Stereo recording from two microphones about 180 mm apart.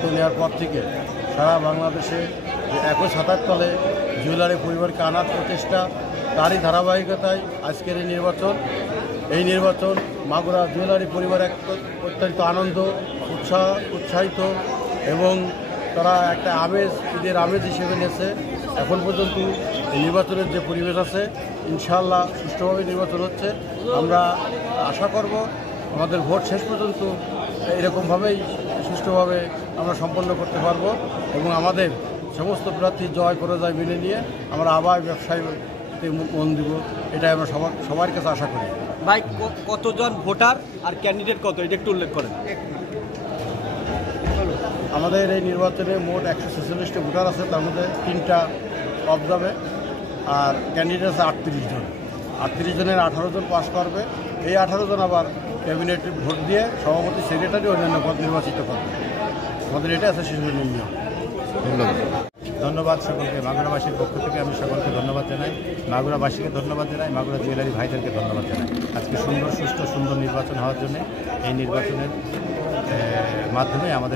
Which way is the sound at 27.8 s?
10° left (ahead or behind).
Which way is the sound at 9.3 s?
10° left (ahead or behind).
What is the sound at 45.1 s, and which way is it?
A man's voice, 15° left (ahead or behind).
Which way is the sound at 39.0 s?
30° left (ahead or behind).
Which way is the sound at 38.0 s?
15° left (ahead or behind).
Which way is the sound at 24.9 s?
15° left (ahead or behind).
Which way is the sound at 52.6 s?
10° left (ahead or behind).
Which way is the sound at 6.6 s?
10° left (ahead or behind).